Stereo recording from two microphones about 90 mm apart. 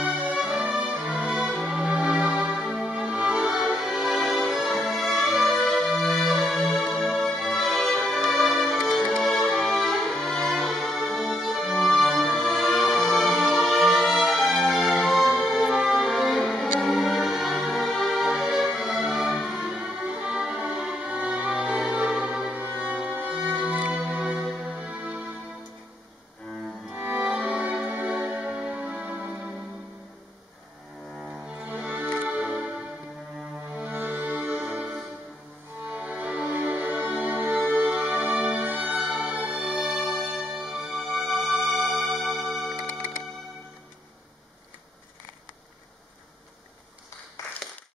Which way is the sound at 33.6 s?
15° right (ahead or behind).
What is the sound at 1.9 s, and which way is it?
Music, 10° right (ahead or behind).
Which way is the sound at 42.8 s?
10° left (ahead or behind).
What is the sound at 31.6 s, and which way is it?
Music, 20° right (ahead or behind).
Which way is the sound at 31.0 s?
Centre (ahead or behind).